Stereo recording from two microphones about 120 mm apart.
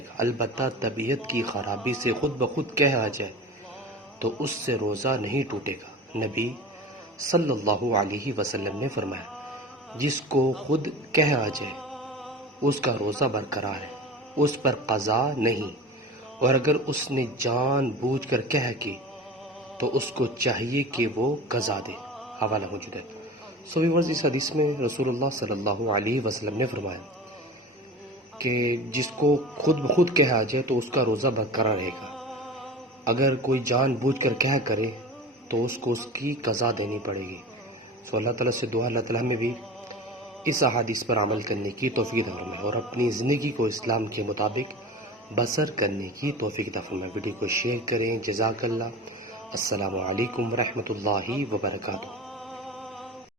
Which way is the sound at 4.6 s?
20° right (ahead or behind).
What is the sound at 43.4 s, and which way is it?
A man's voice, 25° right (ahead or behind).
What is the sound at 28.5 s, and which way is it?
A man's voice, 30° right (ahead or behind).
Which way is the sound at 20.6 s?
25° right (ahead or behind).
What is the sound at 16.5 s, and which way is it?
A man's voice, 25° right (ahead or behind).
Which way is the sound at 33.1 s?
25° right (ahead or behind).